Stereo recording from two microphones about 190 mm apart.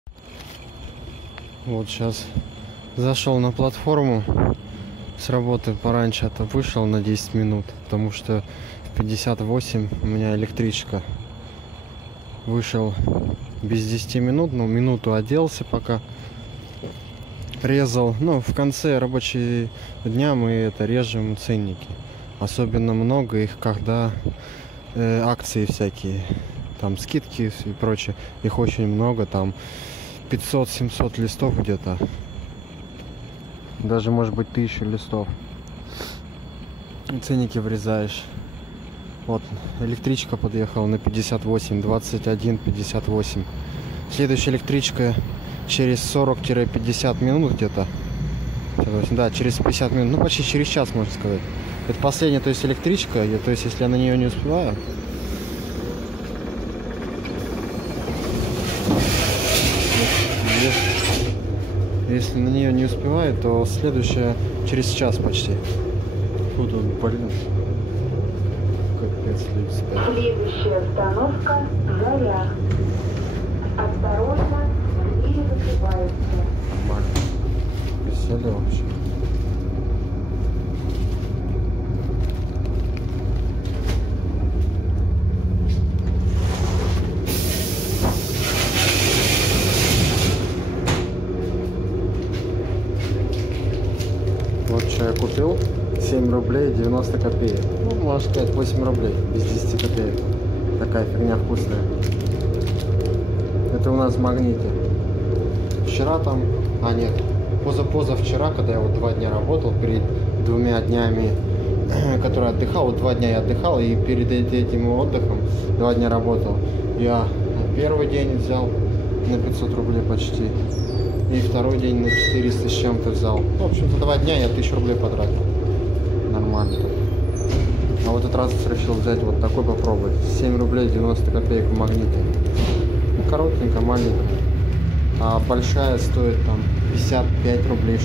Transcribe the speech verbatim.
Вот сейчас зашел на платформу. С работы пораньше, то вышел на десять минут, потому что в пятьдесят восемь у меня электричка. Вышел без десяти минут, но минуту оделся пока. Резал. Ну, в конце рабочего дня мы это режем ценники. Особенно много их, когда э, акции всякие, там скидки и прочее. Их очень много, там пятьсот-семьсот листов где-то. Даже может быть тысячу листов. Ценники врезаешь. Вот, электричка подъехала на пятьдесят восемь, двадцать один пятьдесят восемь. Следующая электричка через сорок-пятьдесят минут где-то. Да, через пятьдесят минут, ну почти через час, можно сказать. Это последняя, то есть электричка, то есть если я на нее не успеваю. Если на нее не успеваю, то следующая через час почти. Фу, тут, блин. Капец, люди стоят. Следующая остановка Заря. Осторожно, двери закрываются. Нормально. Весело вообще. Вот что я купил, семь рублей девяносто копеек. Ну, можно сказать, восемь рублей без десяти копеек. Такая фигня вкусная. Это у нас в Магните. Вчера там, а нет, поза-позавчера, когда я вот два дня работал, перед двумя днями, которые отдыхал, вот два дня я отдыхал, и перед этим отдыхом два дня работал. Я первый день взял на пятьсот рублей почти. И второй день на четыреста с чем-то взял. В общем, за два дня я тысячу рублей потратил. Нормально. А в этот раз решил взять вот такой попробовать. семь рублей девяносто копеек в Магните. Ну, коротенько, маленько. А большая стоит там пятьдесят пять рублей.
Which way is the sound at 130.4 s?
25° right (ahead or behind).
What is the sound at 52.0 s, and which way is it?
Speech, 25° right (ahead or behind).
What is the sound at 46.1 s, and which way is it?
Speech, 35° right (ahead or behind).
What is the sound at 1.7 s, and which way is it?
Speech, 30° right (ahead or behind).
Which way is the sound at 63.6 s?
30° right (ahead or behind).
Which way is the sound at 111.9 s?
35° right (ahead or behind).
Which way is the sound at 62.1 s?
45° right (ahead or behind).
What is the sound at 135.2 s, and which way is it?
Speech, 25° right (ahead or behind).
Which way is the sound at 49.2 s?
40° right (ahead or behind).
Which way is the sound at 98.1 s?
20° right (ahead or behind).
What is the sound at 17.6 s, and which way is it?
Speech, 40° right (ahead or behind).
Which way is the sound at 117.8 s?
30° right (ahead or behind).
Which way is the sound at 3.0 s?
45° right (ahead or behind).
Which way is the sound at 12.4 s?
50° right (ahead or behind).